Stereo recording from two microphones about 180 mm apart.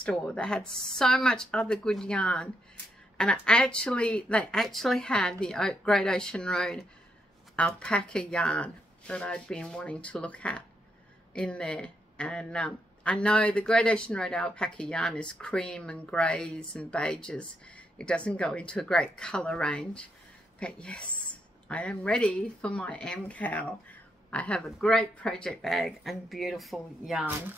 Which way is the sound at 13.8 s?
5° left (ahead or behind).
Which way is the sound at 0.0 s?
5° left (ahead or behind).